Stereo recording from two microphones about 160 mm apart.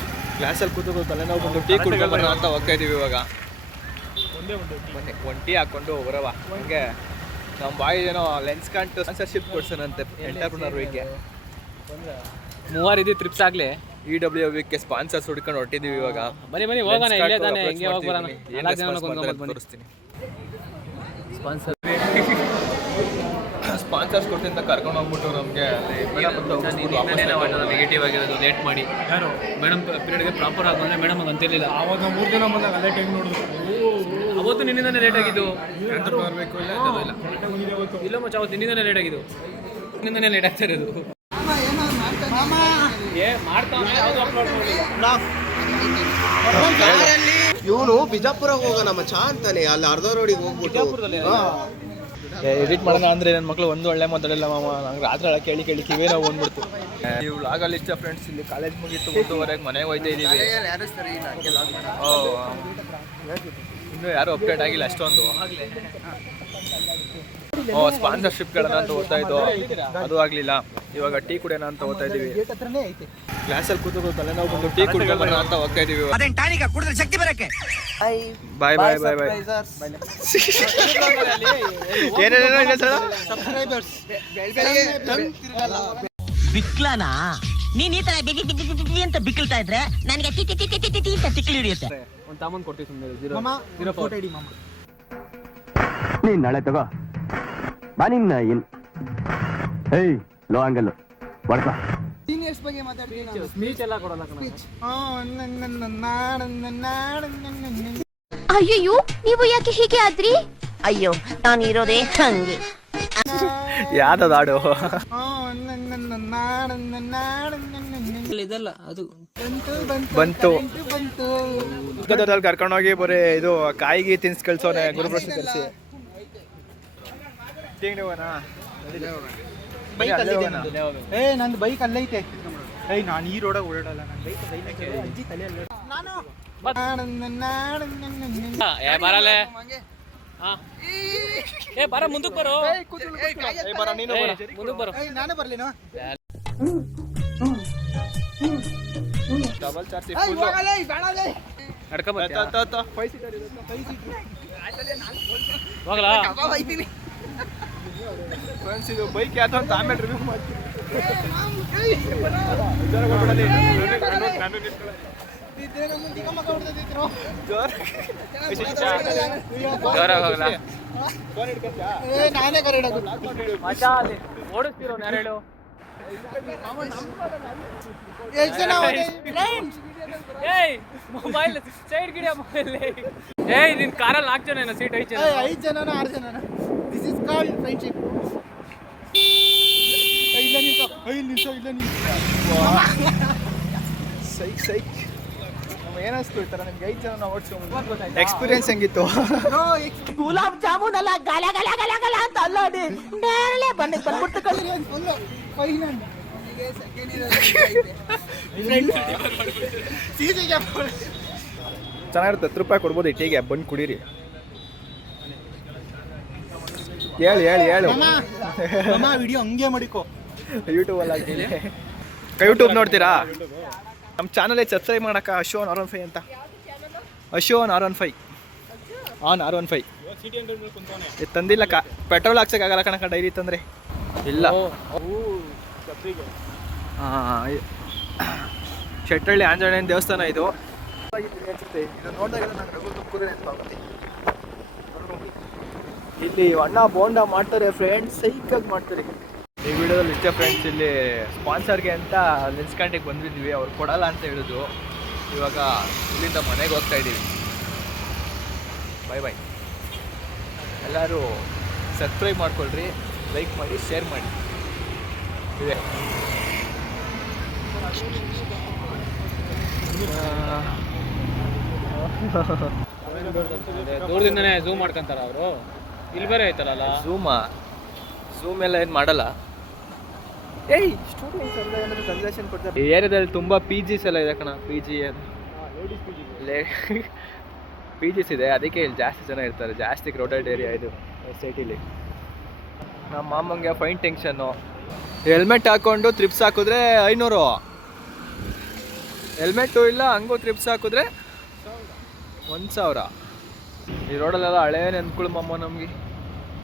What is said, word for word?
ಕ್ಲಾಸಲ್ಲಿ ಕೂತು ತಲೆನೋವು ಬಂದು ಟೀ ಕುಡ್ಕೊಂಡು ಅಂತ ಹೋಗ್ತಾ ಇದೀವಿ ಇವಾಗ. ಬನ್ನಿ ಒಂದು ಟೀ ಹಾಕ್ಕೊಂಡು ಬರವ. ಹಂಗೆ ನಮ್ಮ ಬಾಯಿ ಏನೋ ಲೆನ್ಸ್ ಕಾಂಟು ಸ್ಪಾನ್ಸರ್ಶಿಪ್ ಕೊಡ್ಸೋಣಂತೆ ಎಂಟರ್ಪ್ರನರ್ ವೀಕ್ಗೆ. ಮೂವರು ಇದ್ದೀವಿ ಟ್ರಿಪ್ಸ್ ಆಗಲಿ ಇ ಡಬ್ಲ್ಯೂ ವೀಕ್ಗೆ ಸ್ಪಾನ್ಸರ್ಸ್ ಹುಡ್ಕೊಂಡು ಹೊಟ್ಟಿದ್ದೀವಿ ಇವಾಗ. ಬನ್ನಿ ಬನ್ನಿ ಹೋಗೋಣ. ಇಲ್ಲೇ ತಾನೆ ಹೆಂಗೆ ಹೋಗ್ಬರೋಣ. ತೋರಿಸ್ತೀನಿ ಸ್ಪಾನ್ಸರ್ ಸ್ಪಾನ್ಸರ್ಸ್ ಕೊಡ್ತೀನಿ ಅಂತ ಕರ್ಕೊಂಡು ಹೋಗ್ಬಿಟ್ಟು ನಮಗೆ ನೆಗೆಟಿವ್ ಆಗಿರೋದು ಲೇಟ್ ಮಾಡಿ. ಯಾರು ಮೇಡಮ್ ಪೀರಿಯಡ್ಗೆ ಪ್ರಾಪರ್ ಆಗೋದ್ರೆ ಮೇಡಮ್ ಹಂಗೆ ಅಂತಿರಲಿಲ್ಲ. ಆವಾಗ ಮೂರು ದಿನ ಬಂದಾಗ ಅದೇ ಟೈಮ್ ನೋಡಿದ್ರು. ಅವತ್ತು ನಿನ್ನಿಂದನೇ ಲೇಟ್ ಆಗಿದ್ದು. ಬರಬೇಕು ಇಲ್ಲ ಇಲ್ಲ ಮಚ್ಚ ಅವತ್ತು ನಿನ್ನಿಂದನೇ ಲೇಟ್ ಆಗಿದ್ದು. ನಿನ್ನಿಂದನೇ ಲೇಟ್ ಆಗ್ತಾ ಇರೋದು. ಏ ಮಾಡ್ತಾವೆ ಯಾವುದು ಅಪ್ಲೋಡ್ ಮಾಡಲಿಲ್ಲ. ಇವನು ಬಿಜಾಪುರಕ್ಕೆ ಹೋಗೋಣ ಮಚ್ಚ ಅಂತಾನೆ. ಅಲ್ಲಿ ಅರ್ಧ ರೋಡಿಗೆ ಹೋಗ್ಬಿಟ್ಟು ಎಡಿಟ್ ಮಾಡೋಣ ಅಂದರೆ ನನ್ನ ಮಕ್ಕಳು ಒಂದು ಒಳ್ಳೆ ಮಾತಾಡಿಲ್ಲ ಮಾಮ. ನಂಗೆ ರಾತ್ರಿ ಎಲ್ಲ ಕೇಳಿ ಕೇಳಿ ಕಿವೇ ನಾವು ಬಂದ್ಬಿಡ್ತು. ನೀವು ಲಾಗಲ್ಲಿ ಇಷ್ಟ ಫ್ರೆಂಡ್ಸ್. ಇಲ್ಲಿ ಕಾಲೇಜ್ ಮುಗಿತ್ತು ಒಂದೂವರೆಗೆ ಮನೆಗೆ ಹೋಯ್ತಾ ಇದ್ದೀವಿ. ಇನ್ನೂ ಯಾರು ಅಪ್ಡೇಟ್ ಆಗಿಲ್ಲ ಅಷ್ಟೊಂದು. ಓ ಸ್ಪಾನ್ಸರ್ಶಿಪ್ಗಳನ್ನ ಅಂತ ಓದ್ತಾ ಇದ್ದು ಅದು ಆಗಲಿಲ್ಲ. ಇವಾಗ ಟೀ ಕುಡಿಯೋಣ ಅಂತ ಓದ್ತಾ ಇದ್ದೀವಿ. ಕ್ಲಾಸಲ್ಲಿ ಕೂತು ತಲೆನೋವು ಬಂದು ಟೀ ಕುಡಿಯೋಣ ಅಂತ ಹೋಗ್ತಾ ಇದ್ದೀವಿ. ಬಾಯ್ ಬಾಯ್ ಬಾಯ್ ಬಾಯ್. ಏನೇನೇನೋ ಇಲ್ಲ ಸರ್. ಸಬ್ಸ್ಕ್ರೈಬರ್ಸ್ ಬಿಕ್ಲನಾ ನೀನ್ ಈ ತರ ಬಿಗಿ ಬಿಗಿ ಬಿಗಿ ಅಂತ ಬಿಕ್ಲ್ತಾ ಇದ್ರೆ ನನಗೆ T T T T T T ಅಂತ ತಿಕ್ಲಿ ಹಿಡಿಯುತ್ತೆ. ಒಂದು ತಾಮನ್ ಕೊಡ್ತೀವಿ ಸುಮ್ಮನೆ. ಜೀರೋ ಜೀರೋ ಫೋಟೋ ಇಡಿ ಮಾಮ. ನೀನ್ ನಾಳೆ ತಗೋ ಬಾ. ನಿನ್ನ ಇನ್ ಏಯ್ ಲೋ ಆಂಗಲ್ ಹೊಡ್ಕ. ಸೀನಿಯರ್ಸ್ ಬಗ್ಗೆ ಮಾತಾಡ್ತೀನಿ. ಸ್ಪೀಚ್ ಎಲ್ಲ ಕೊಡಲ್ಲ ಕಣ. ಸ್ಪೀಚ್ ಅಯ್ಯೋ ನೀವು ಯಾಕೆ ಹೀಗೆ ಆದ್ರಿ? ಅಯ್ಯೋ ನಾನು ಇರೋದೇ ಹಂಗೆ. ಯಾವ್ದು ಹಾಡು? ಇದಲ್ಲ ಅದು ಬಂತು ಕರ್ಕೊಂಡೋಗಿ ಬರೀ ಇದು ಕಾಯಿಗೆ ತಿನ್ಸ್ ಕಳ್ಸೋನೆ ಗುರುಪ್ರಶ್ನೆ ಕಳಿಸಿ. ಏ ನಂದು ಬೈಕ್ ಅಲ್ಲೈತೆ. ಏಯ್ ನಾನು ಈ ರೋಡಾಗ ಓಡಾಡಲ್ಲ. ನನ್ನ ಬೈಕ್ ಅಜ್ಜಿ ತಲೆ ಅಲ್ಲ. ನಾನು ಬರಲ್ಲ. ಏ ಬರ ಮುಂದಕ್ಕೆ ಬರೋ. ಮುಂದಕ್ಕೆ ಬರೋ. ನಾನೇ ಬರ್ಲೇನೋ. ಡಬಲ್ ಚಾರ್ಜ್ ನಡ್ಕೊ ಹೋಗಲಾ ಫ್ರೆಂಡ್ಸ್. ಇದು ಬೈಕ್ ಯಾವ್ದು ಅಂತ ಆಮೇಲೆ ರಿವ್ಯೂ ಮಾಡ್ತೀನಿ. Dito naman, hindi ka mag-order dito. Jor. Jor ಹೋಗಲ್ಲ. ಫೋನ್ ಹಿಡ್ಕತ್ಯಾ? ಏ ನಾನೇ ಕರೆ ಹಿಡೋದು. ಮಜಾ ಅಲ್ಲಿ. ಓಡಿಸ್ತಿರೋ ನೆರಳು. ಎಷ್ಟು ಜನ ಹೋದೆ? ಫ್ರೆಂಡ್ಸ್. ಏಯ್ ಮೊಬೈಲ್ ಸೈಡ್ ಗಿಡಿಯ ಮೊಬೈಲ್. ಏಯ್ ನಿನ್ನ ಕಾರಲ್ಲಿ ನಾಲ್ಕು ಜನ ಸೀಟ್ ಐದು ಜನ. ಐದು ಜನನ ಆರು ಜನನ. This is called friendship. ಇಲ್ಲ ನಿಂತು. ಇಲ್ಲ ನಿಂತು ಇಲ್ಲ ನಿಂತು. ಸೈಕ್ ಸೈಕ್. ಏನಿಸ್ತು ಈ ಥರ ನಿಮ್ಗೆ ಐದು ಜನ ನಾವು ಓಡಿಸ್ಕೊಂಡು ಎಕ್ಸ್ಪೀರಿಯನ್ಸ್ ಹೆಂಗಿತ್ತು? ಗುಲಾಬ್ ಜಾಮೂನ್ ಅಲ್ಲ ಗಲ ಗಲ ಗಲ ಗಲ ಅಂತ ಅಲ್ಲಾಡಿ ನೇರಳೆ ಬಂದು ಬಂದ್ಬಿಟ್ಟು ಕಳ್ಳಿ ಒಂದು ಫೈನಲ್ ಹೀಗೆ ಸೆಕೆಂಡ್ ಇರೋದು ಸೀದಿಗೆ ಚೆನ್ನಾಗಿರುತ್ತೆ. ಹತ್ತು ರೂಪಾಯಿ ಕೊಡ್ಬೋದು ಇಟ್ಟಿಗೆ ಬಂದು ಕುಡೀರಿ. ಹೇಳಿ ಹೇಳಿ ಹೇಳು ಅಮ್ಮ ವಿಡಿಯೋ ಹಂಗೆ ಮಾಡಿಕೋ ಯೂಟ್ಯೂಬಲ್ಲಿ ಹಾಕ್ತೀನಿ. ಯೂಟ್ಯೂಬ್ ನೋಡ್ತೀರಾ? ನಮ್ಮ ಚಾನಲ್ ಸಬ್ಸ್ಕ್ರೈಬ್ ಮಾಡಕ್ಕ ಅಶೋನ್ ಆರ್ ಒನ್ ಫೈವ್ ಅಂತ. ಅಶೋನ್ R one five on R one five ತಂದಿಲ್ಲ ಕಾ ಪೆಟ್ರೋಲ್ ಹಾಕ್ಸೋಕ್ಕಾಗಲ್ಲ ಕಣಕ್ಕ ಡೈರಿ ತಂದರೆ ಇಲ್ಲ. ಹಾಂ ಶೆಟ್ಟಳ್ಳಿ ಆಂಜನೇಯನ ದೇವಸ್ಥಾನ ಇದು ಅನಿಸುತ್ತೆ. ಇದು ನೋಡಿದಾಗ ನಾನು ರಘು ತುಮಕೂರೇ ನೆನಪಾಗುತ್ತೆ. ಇಲ್ಲಿ ಅಣ್ಣ ಬೋಂಡ ಮಾಡ್ತಾರೆ ಫ್ರೆಂಡ್ಸ್, ಸೈಕಾಗಿ ಮಾಡ್ತಾರೆ. ಈ ವಿಡಿಯೋದಲ್ಲಿ ಇಷ್ಟೇ ಫ್ರೆಂಡ್ಸ್. ಇಲ್ಲಿ ಸ್ಪಾನ್ಸರ್ಗೆ ಅಂತ ಲೆನ್ಸ್ಕಾಂಟಿಗೆ ಬಂದಿದ್ವಿ, ಅವ್ರು ಕೊಡಲ್ಲ ಅಂತ ಹೇಳಿದ್ರು. ಇವಾಗ ಇಲ್ಲಿಂದ ಮನೆಗೆ ಹೋಗ್ತಾ ಇದ್ದೀವಿ. ಬಾಯ್ ಬಾಯ್. ಎಲ್ಲರೂ ಸಬ್ಸ್ಕ್ರೈಬ್ ಮಾಡ್ಕೊಳ್ರಿ, ಲೈಕ್ ಮಾಡಿ, ಶೇರ್ ಮಾಡಿ. ಇದೆ ದೂರದಿಂದನೇ ಝೂಮ್ ಮಾಡ್ಕೊಂತಾರ ಅವರು. ಇಲ್ಲಿ ಬೇರೆ ಐತಲ್ಲ ಝೂಮಾ ಝೂಮ್ ಎಲ್ಲ ಏನು ಮಾಡಲ್ಲ. ಏಯ್ ಸ್ಟೂಡೆಂಟ್ಸ್ ಕನ್ಸೆಷನ್ ಕೊಡ್ತಾರೆ. ಈ ಏರಿಯಾದಲ್ಲಿ ತುಂಬ ಪಿ ಜಿಸ್ ಎಲ್ಲ ಇದೆ ಕಣ. ಪಿ ಜಿ ಪಿ ಜಿಸ್ ಇದೆ, ಅದಕ್ಕೆ ಇಲ್ಲಿ ಜಾಸ್ತಿ ಜನ ಇರ್ತಾರೆ. ಜಾಸ್ತಿ ಕ್ರೌಡೆಡ್ ಏರಿಯಾ ಇದು ಸಿಟಿಲಿ. ನಮ್ಮ ಮಾಮಂಗೆ ಫೈನ್ ಟೆನ್ಷನ್ನು. ಹೆಲ್ಮೆಟ್ ಹಾಕ್ಕೊಂಡು ತ್ರಿಪ್ಸ್ ಹಾಕಿದ್ರೆ ಐನೂರು, ಹೆಲ್ಮೆಟ್ಟು ಇಲ್ಲ ಹಂಗೂ ತ್ರಿಪ್ಸ್ ಹಾಕಿದ್ರೆ ಒಂದು ಸಾವಿರ. ಈ ರೋಡಲ್ಲೆಲ್ಲ ಹಳೇ ನೆನ್ಕೊಳ್ಳು ಮಮ್ಮ ನಮಗೆ.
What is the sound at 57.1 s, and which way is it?
Speech, centre (ahead or behind).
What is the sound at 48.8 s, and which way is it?
Speech, 40° left (ahead or behind).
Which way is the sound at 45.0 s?
50° left (ahead or behind).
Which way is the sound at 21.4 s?
30° left (ahead or behind).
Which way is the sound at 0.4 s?
Centre (ahead or behind).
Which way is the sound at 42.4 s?
90° left.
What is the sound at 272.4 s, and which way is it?
Speech, 25° left (ahead or behind).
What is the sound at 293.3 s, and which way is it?
Speech, 20° left (ahead or behind).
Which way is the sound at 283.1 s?
25° left (ahead or behind).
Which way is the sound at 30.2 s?
50° left (ahead or behind).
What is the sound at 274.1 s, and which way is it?
Speech, 90° left.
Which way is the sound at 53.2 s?
25° left (ahead or behind).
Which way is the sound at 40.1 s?
90° left.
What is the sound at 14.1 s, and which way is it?
Speech, 5° left (ahead or behind).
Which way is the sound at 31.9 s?
20° right (ahead or behind).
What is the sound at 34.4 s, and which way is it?
A man's voice, 20° left (ahead or behind).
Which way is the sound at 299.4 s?
15° left (ahead or behind).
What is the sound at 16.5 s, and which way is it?
Speech, 45° left (ahead or behind).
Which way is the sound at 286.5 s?
25° left (ahead or behind).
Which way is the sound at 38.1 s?
40° left (ahead or behind).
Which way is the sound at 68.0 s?
10° left (ahead or behind).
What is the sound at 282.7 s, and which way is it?
Speech, 30° left (ahead or behind).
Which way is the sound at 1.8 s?
25° right (ahead or behind).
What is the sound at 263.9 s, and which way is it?
Speech, 5° left (ahead or behind).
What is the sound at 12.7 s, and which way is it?
Speech, 45° left (ahead or behind).